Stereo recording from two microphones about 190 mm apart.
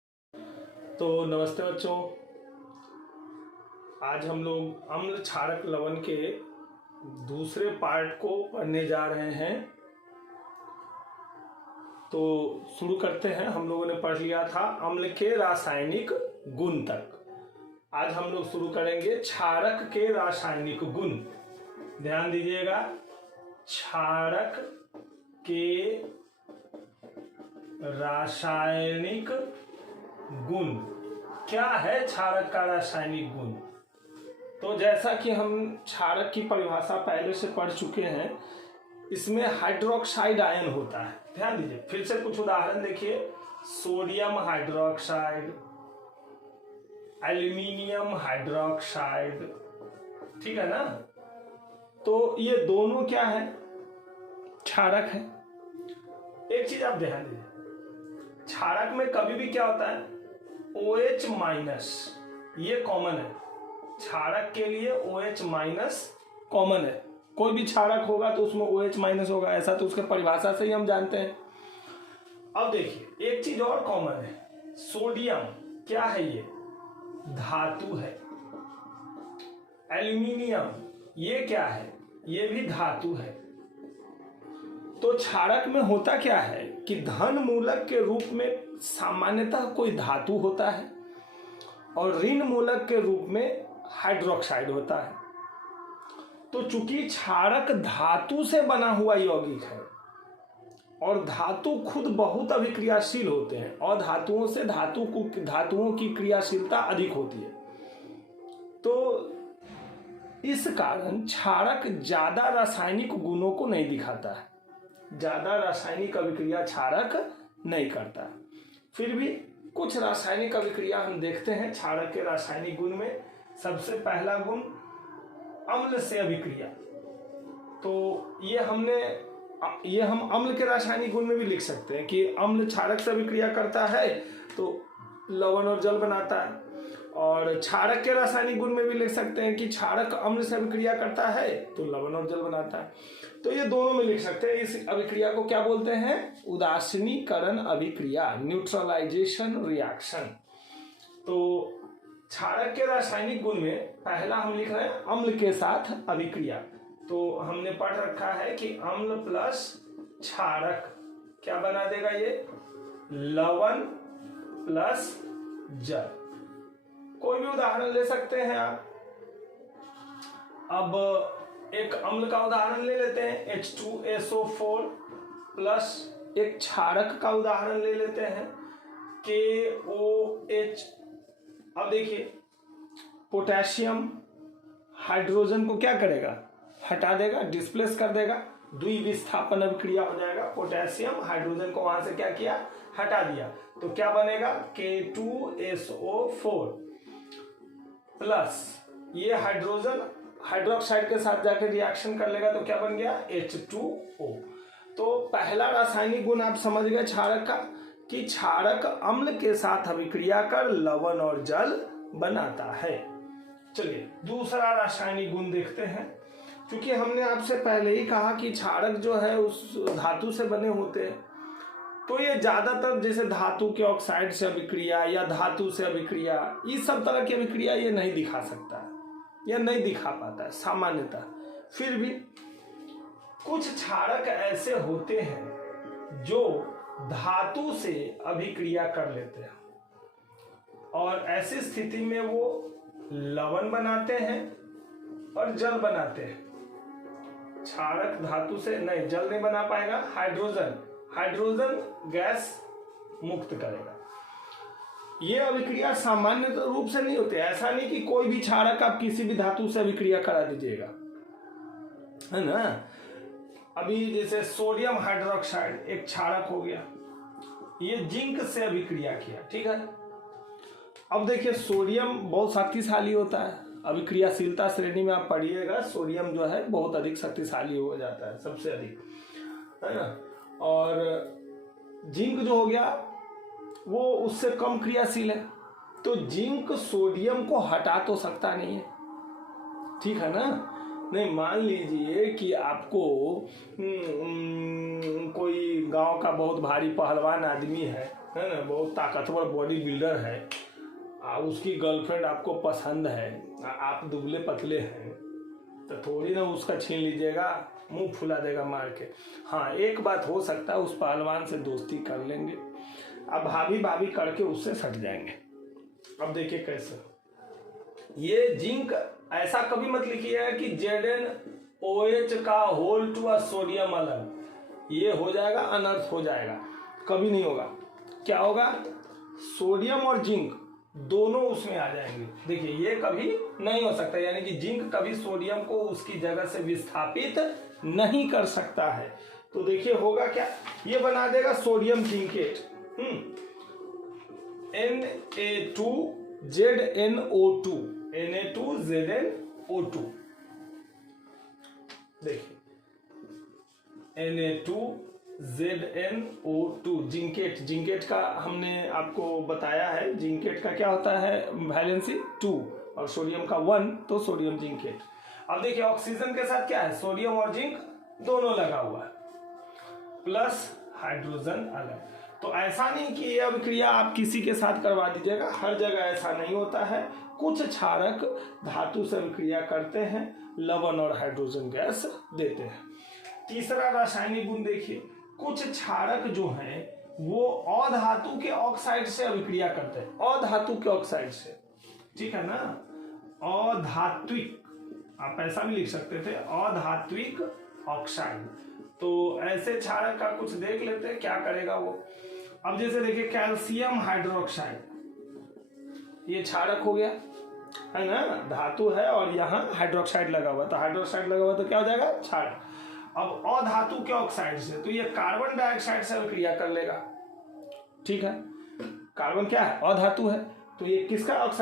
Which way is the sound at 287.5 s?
25° left (ahead or behind).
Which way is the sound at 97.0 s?
30° left (ahead or behind).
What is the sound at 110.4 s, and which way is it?
Speech, 25° left (ahead or behind).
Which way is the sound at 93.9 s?
25° left (ahead or behind).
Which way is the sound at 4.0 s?
20° left (ahead or behind).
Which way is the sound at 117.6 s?
25° left (ahead or behind).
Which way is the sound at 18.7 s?
25° left (ahead or behind).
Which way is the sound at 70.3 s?
25° left (ahead or behind).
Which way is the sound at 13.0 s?
30° left (ahead or behind).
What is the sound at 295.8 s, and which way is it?
A man's voice, 25° left (ahead or behind).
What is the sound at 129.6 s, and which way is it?
Speech, 25° left (ahead or behind).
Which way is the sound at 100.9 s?
20° left (ahead or behind).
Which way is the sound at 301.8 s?
30° left (ahead or behind).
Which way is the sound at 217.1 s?
25° left (ahead or behind).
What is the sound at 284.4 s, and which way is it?
Speech, 15° left (ahead or behind).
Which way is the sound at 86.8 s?
25° left (ahead or behind).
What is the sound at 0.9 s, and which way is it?
Speech, 20° left (ahead or behind).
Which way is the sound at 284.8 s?
30° left (ahead or behind).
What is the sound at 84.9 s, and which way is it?
Speech, 30° left (ahead or behind).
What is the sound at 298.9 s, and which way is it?
A man's voice, 25° left (ahead or behind).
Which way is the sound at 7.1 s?
20° left (ahead or behind).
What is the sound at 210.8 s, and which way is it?
Speech, 15° left (ahead or behind).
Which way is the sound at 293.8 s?
20° left (ahead or behind).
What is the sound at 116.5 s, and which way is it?
Speech, 20° left (ahead or behind).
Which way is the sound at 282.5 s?
30° left (ahead or behind).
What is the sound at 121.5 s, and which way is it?
Speech, 25° left (ahead or behind).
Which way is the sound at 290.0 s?
25° left (ahead or behind).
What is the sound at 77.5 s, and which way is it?
Speech, 15° left (ahead or behind).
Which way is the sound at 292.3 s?
25° left (ahead or behind).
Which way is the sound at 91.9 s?
20° left (ahead or behind).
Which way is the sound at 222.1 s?
15° left (ahead or behind).